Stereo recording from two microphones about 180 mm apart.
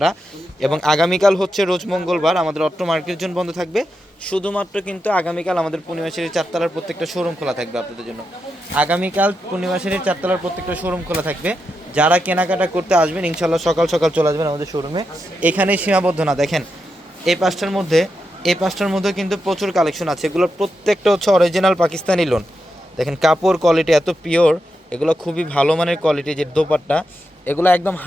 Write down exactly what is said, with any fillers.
এবং আগামীকাল হচ্ছে রোজ মঙ্গলবার, আমাদের অটো মার্কেটের জন্য বন্ধ থাকবে শুধুমাত্র, কিন্তু আগামীকাল আমাদের পূর্ণিমাশাড়ির চারতলার প্রত্যেকটা শোরুম খোলা থাকবে আপনাদের জন্য। আগামীকাল পূর্ণিমাশাড়ির চারতলার প্রত্যেকটা শোরুম খোলা থাকবে। যারা কেনাকাটা করতে আসবেন ইনশাল্লাহ সকাল সকাল চলে আসবেন আমাদের শোরুমে। এখানেই সীমাবদ্ধ না, দেখেন এই পাঁচটার মধ্যে এই পাঁচটার মধ্যে কিন্তু প্রচুর কালেকশন আছে। এগুলো প্রত্যেকটা হচ্ছে অরিজিনাল পাকিস্তানি লোন। দেখেন কাপড় কোয়ালিটি এত পিওর, এগুলো খুবই ভালো মানের কোয়ালিটি। যে দোপাট্টা এগুলো একদম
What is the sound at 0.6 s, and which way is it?
Speech, 5° left (ahead or behind).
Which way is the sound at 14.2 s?
20° right (ahead or behind).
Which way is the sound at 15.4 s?
10° right (ahead or behind).